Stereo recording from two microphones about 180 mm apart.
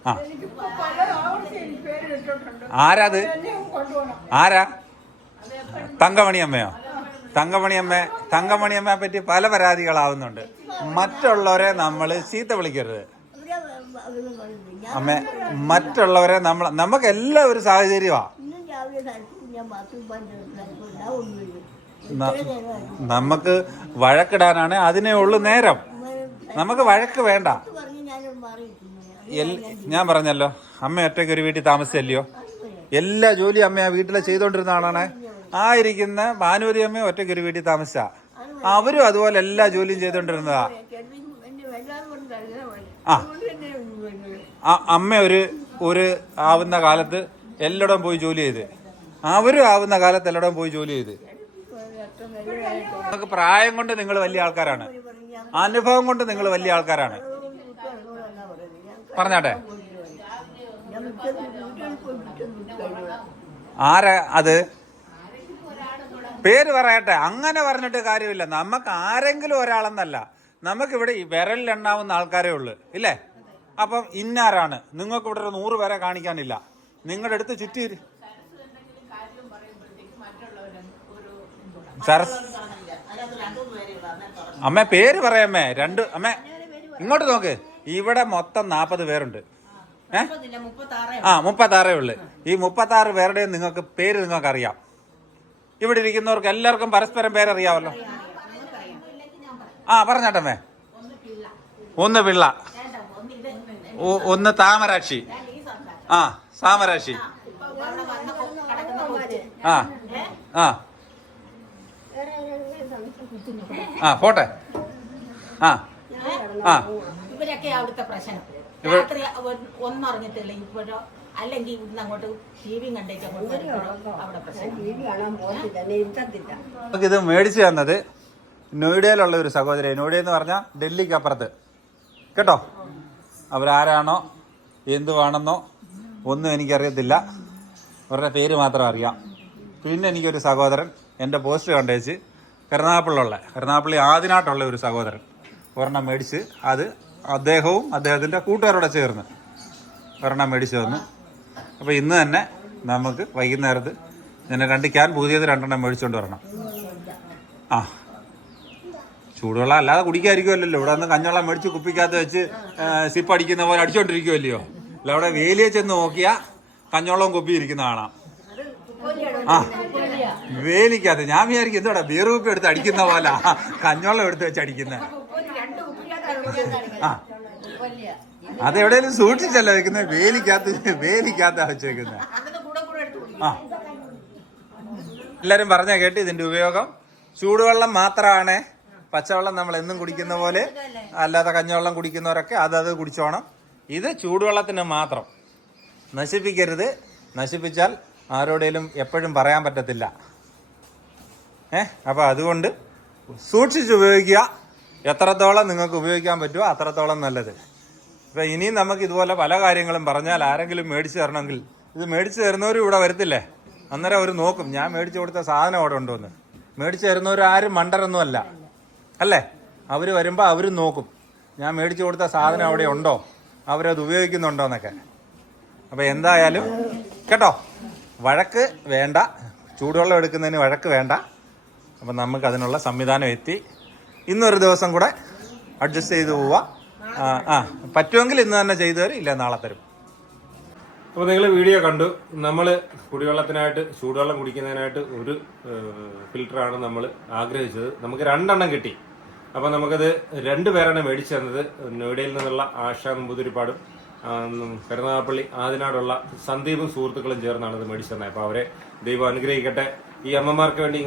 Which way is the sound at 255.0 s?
5° right (ahead or behind).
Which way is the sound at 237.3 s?
10° right (ahead or behind).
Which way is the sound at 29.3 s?
10° right (ahead or behind).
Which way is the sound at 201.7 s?
20° right (ahead or behind).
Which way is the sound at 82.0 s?
15° right (ahead or behind).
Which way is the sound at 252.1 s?
5° right (ahead or behind).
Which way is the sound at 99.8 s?
15° right (ahead or behind).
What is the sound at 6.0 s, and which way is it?
Speech, 10° right (ahead or behind).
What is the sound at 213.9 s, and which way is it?
A man's voice, 15° right (ahead or behind).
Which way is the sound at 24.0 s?
15° right (ahead or behind).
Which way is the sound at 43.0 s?
15° right (ahead or behind).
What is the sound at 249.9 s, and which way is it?
A man's voice, 5° right (ahead or behind).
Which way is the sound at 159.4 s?
10° right (ahead or behind).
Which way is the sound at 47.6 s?
10° right (ahead or behind).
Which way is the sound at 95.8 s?
15° right (ahead or behind).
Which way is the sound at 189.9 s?
20° right (ahead or behind).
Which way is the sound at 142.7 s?
15° right (ahead or behind).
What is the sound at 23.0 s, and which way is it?
Speech, 15° right (ahead or behind).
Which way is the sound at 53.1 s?
5° right (ahead or behind).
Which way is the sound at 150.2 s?
15° right (ahead or behind).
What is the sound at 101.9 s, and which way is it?
A man's voice, 10° right (ahead or behind).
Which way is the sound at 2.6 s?
10° right (ahead or behind).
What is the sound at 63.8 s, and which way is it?
Speech, 15° right (ahead or behind).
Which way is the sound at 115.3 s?
10° right (ahead or behind).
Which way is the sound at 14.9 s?
20° right (ahead or behind).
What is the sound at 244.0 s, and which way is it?
A man's voice, 10° right (ahead or behind).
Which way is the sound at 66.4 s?
15° right (ahead or behind).